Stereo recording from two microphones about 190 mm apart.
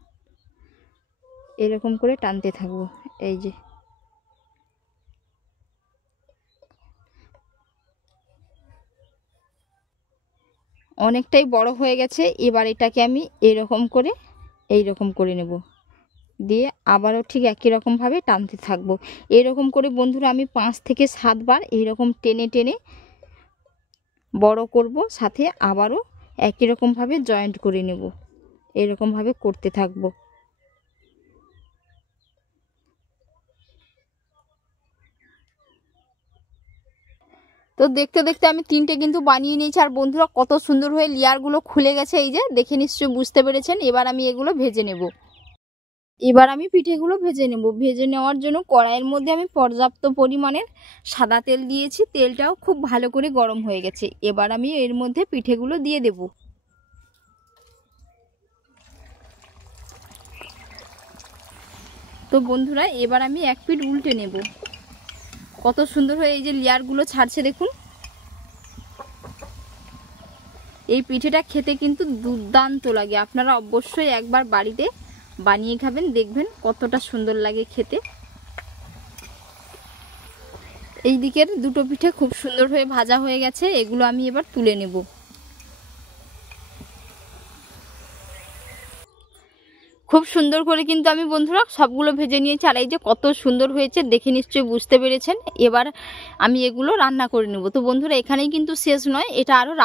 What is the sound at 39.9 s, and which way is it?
Speech, 15° left (ahead or behind).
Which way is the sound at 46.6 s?
20° right (ahead or behind).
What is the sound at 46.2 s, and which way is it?
A woman's voice, centre (ahead or behind).